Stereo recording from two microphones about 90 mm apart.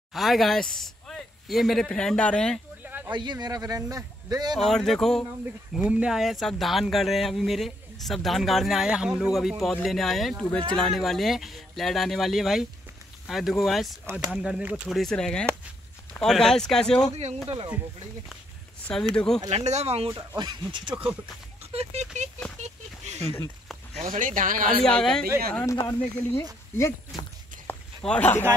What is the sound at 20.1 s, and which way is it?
Speech, 55° right (ahead or behind).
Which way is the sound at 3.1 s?
55° right (ahead or behind).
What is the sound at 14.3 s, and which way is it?
Speech, 5° right (ahead or behind).